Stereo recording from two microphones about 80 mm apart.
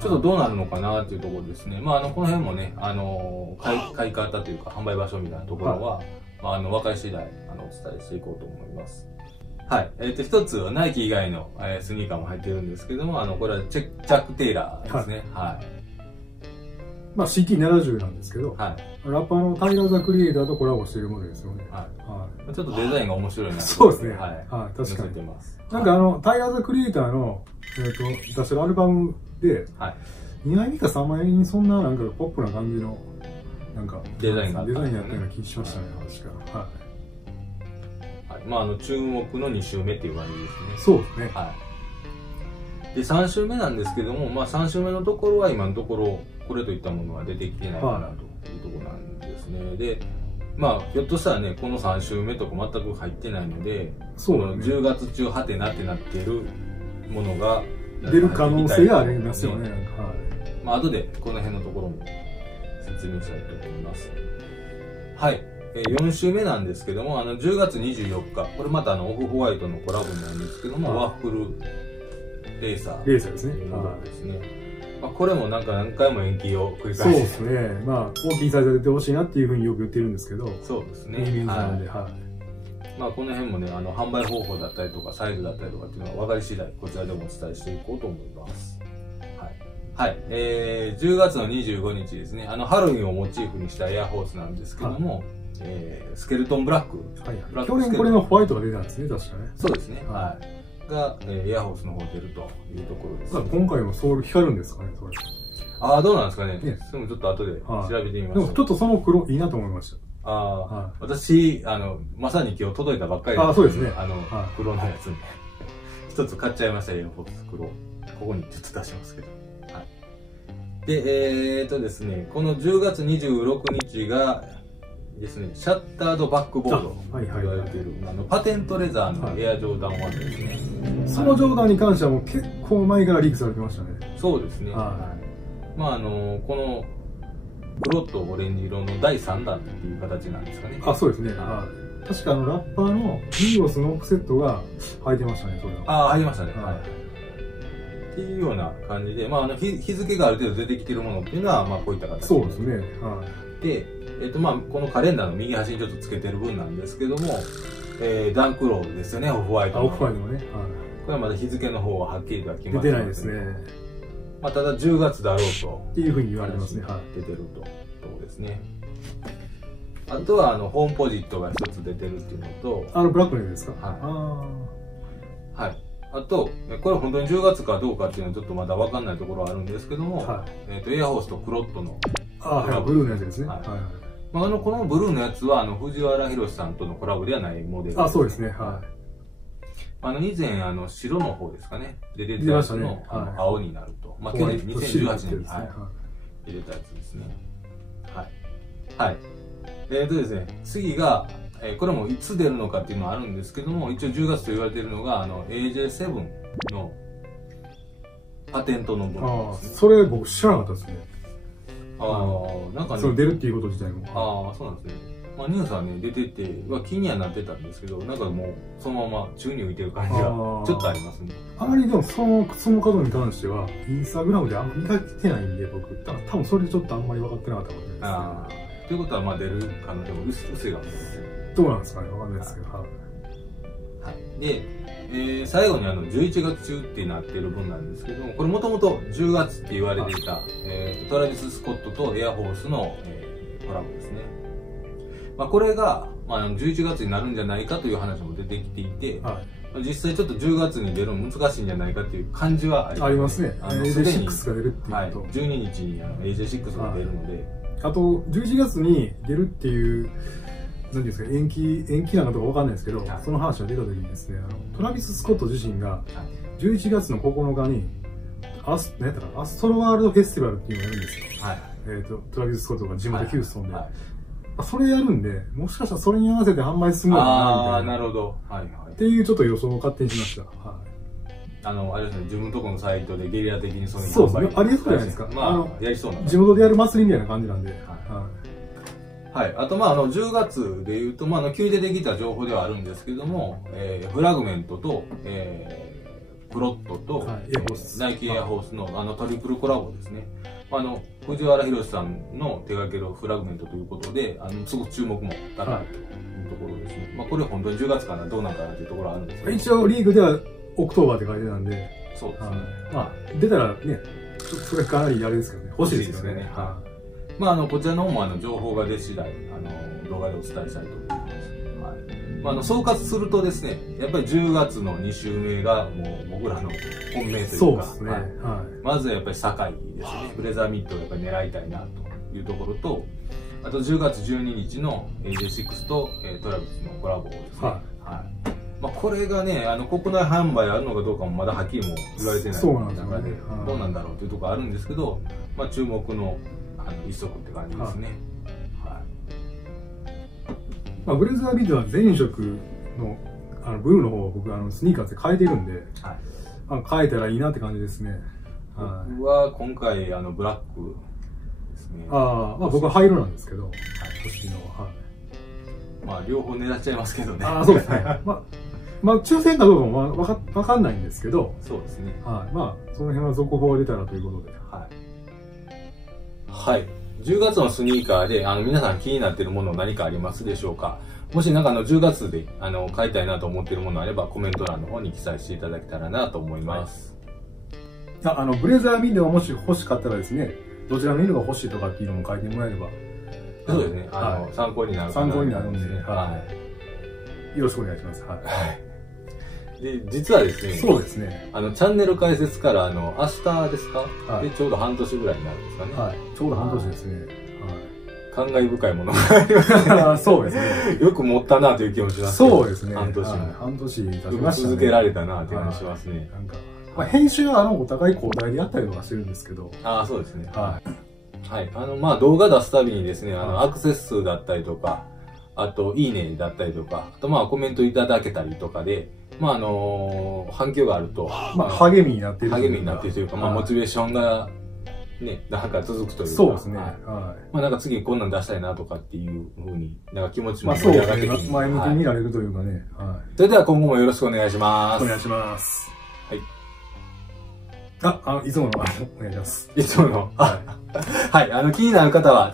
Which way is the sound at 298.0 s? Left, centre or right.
Right.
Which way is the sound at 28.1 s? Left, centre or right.
Left.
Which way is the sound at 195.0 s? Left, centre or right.
Right.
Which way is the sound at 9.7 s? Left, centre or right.
Right.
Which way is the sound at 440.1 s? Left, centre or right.
Right.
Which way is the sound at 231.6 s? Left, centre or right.
Centre.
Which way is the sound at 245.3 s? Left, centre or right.
Right.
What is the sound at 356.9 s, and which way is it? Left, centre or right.
Speech, left.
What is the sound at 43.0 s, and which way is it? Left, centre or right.
Speech, right.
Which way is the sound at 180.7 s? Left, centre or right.
Right.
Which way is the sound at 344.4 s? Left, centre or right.
Right.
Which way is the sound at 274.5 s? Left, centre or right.
Left.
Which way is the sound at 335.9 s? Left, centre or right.
Right.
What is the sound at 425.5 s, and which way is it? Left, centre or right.
Speech, right.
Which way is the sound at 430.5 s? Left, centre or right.
Right.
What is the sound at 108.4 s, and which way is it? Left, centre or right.
Speech, left.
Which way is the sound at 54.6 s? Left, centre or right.
Right.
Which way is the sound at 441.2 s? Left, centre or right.
Left.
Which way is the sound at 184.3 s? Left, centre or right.
Right.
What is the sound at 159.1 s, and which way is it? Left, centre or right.
Speech, right.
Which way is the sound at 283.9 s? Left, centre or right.
Left.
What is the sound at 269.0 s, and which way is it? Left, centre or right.
Speech, left.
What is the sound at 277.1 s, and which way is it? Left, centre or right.
Speech, right.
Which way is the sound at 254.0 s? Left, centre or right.
Left.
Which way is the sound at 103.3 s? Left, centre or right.
Left.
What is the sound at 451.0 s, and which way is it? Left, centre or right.
Speech, right.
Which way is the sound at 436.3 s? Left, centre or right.
Left.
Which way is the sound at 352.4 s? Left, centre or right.
Centre.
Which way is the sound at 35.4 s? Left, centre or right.
Left.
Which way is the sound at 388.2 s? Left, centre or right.
Left.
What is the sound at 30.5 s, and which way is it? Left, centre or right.
Speech, left.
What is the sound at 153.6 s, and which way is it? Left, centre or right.
Speech, right.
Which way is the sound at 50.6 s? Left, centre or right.
Right.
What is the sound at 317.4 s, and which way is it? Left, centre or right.
Speech, right.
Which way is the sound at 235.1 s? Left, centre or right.
Right.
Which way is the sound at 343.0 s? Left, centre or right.
Centre.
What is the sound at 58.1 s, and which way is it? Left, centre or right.
Speech, left.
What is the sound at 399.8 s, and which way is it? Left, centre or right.
Speech, right.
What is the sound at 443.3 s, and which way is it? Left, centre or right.
Speech, right.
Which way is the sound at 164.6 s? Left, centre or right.
Right.